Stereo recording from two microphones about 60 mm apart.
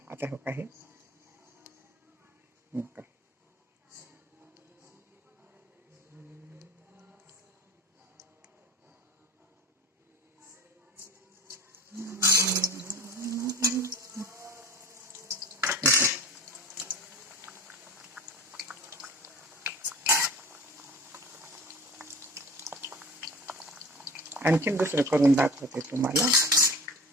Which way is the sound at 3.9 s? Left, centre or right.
Right.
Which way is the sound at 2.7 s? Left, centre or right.
Right.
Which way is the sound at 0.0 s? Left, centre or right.
Right.